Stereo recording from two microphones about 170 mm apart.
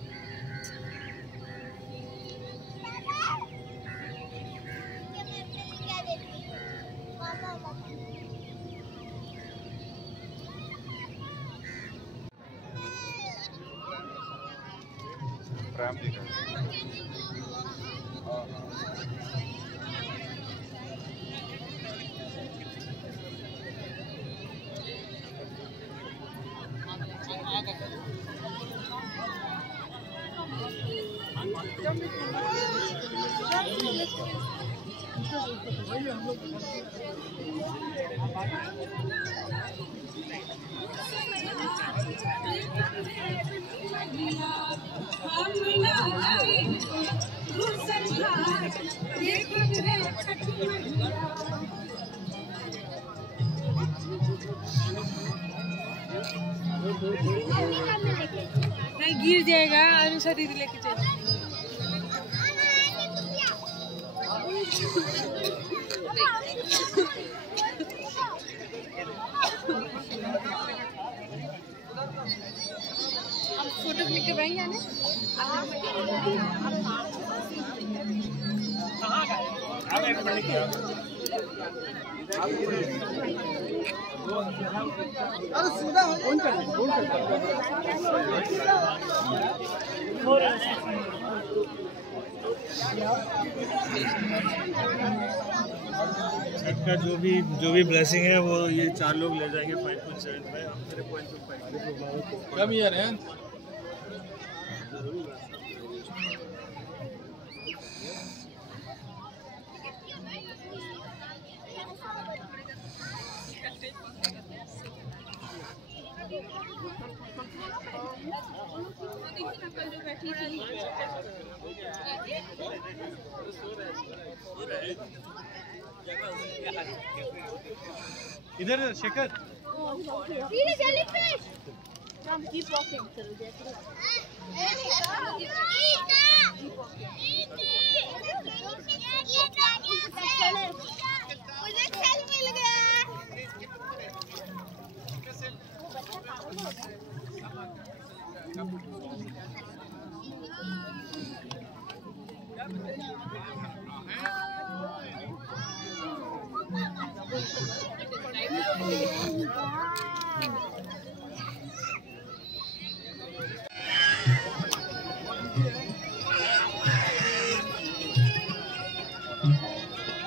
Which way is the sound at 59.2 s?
70° left (ahead or behind).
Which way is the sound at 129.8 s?
40° right (ahead or behind).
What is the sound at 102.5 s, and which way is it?
A man's voice, 30° right (ahead or behind).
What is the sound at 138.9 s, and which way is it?
A child's voice, 50° left (ahead or behind).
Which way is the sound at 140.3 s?
15° left (ahead or behind).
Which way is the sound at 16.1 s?
50° left (ahead or behind).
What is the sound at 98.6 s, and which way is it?
A man's voice, 35° left (ahead or behind).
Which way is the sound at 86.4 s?
40° right (ahead or behind).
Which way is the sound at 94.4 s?
40° right (ahead or behind).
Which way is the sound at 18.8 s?
75° left (ahead or behind).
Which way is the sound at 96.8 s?
65° left (ahead or behind).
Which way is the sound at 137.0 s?
30° left (ahead or behind).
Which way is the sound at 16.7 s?
60° left (ahead or behind).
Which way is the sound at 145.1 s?
50° left (ahead or behind).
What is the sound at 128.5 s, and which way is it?
Speech, 55° left (ahead or behind).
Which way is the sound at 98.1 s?
45° left (ahead or behind).